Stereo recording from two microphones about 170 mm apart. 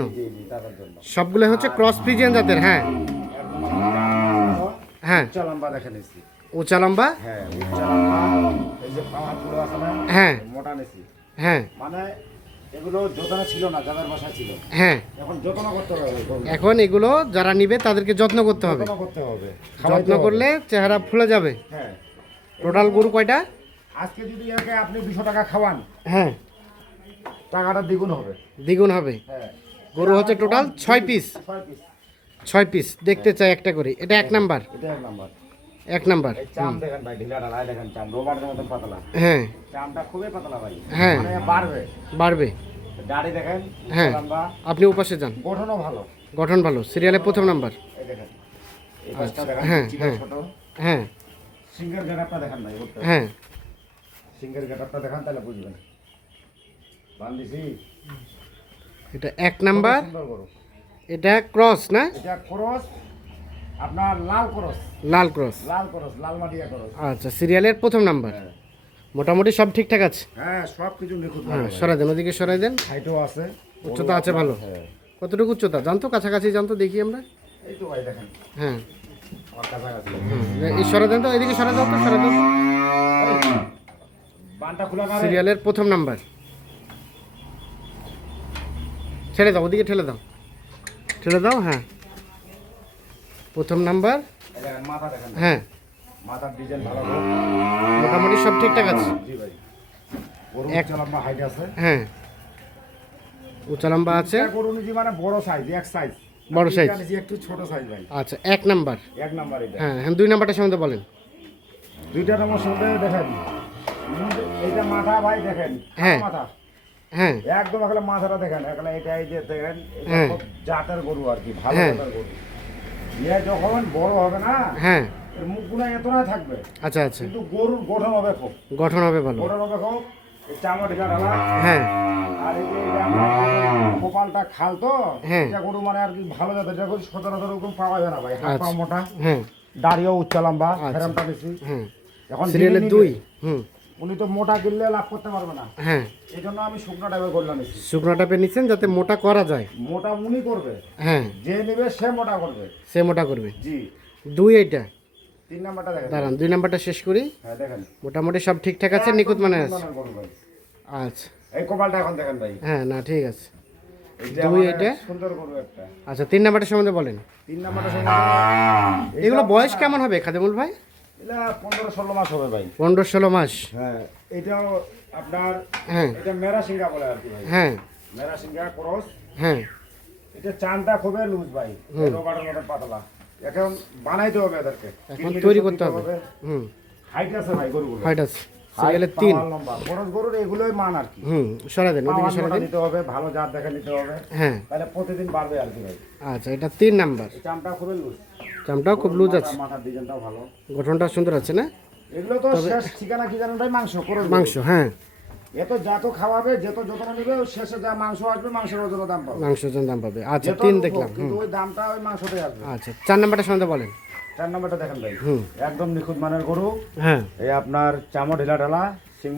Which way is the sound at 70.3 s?
90° left.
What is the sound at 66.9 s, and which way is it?
Speech, centre (ahead or behind).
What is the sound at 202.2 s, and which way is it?
Speech, 25° right (ahead or behind).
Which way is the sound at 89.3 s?
Centre (ahead or behind).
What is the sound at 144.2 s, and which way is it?
A man's voice, 40° right (ahead or behind).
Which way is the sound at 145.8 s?
5° left (ahead or behind).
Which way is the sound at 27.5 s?
30° left (ahead or behind).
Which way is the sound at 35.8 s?
Centre (ahead or behind).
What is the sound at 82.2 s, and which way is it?
Cattle, 35° right (ahead or behind).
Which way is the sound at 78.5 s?
Centre (ahead or behind).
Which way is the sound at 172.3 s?
40° left (ahead or behind).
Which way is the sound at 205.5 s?
40° right (ahead or behind).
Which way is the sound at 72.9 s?
65° left (ahead or behind).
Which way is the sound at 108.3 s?
Centre (ahead or behind).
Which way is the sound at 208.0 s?
35° right (ahead or behind).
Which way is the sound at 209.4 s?
Centre (ahead or behind).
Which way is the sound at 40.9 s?
Centre (ahead or behind).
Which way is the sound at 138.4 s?
Centre (ahead or behind).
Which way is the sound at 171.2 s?
30° left (ahead or behind).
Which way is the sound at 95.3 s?
Centre (ahead or behind).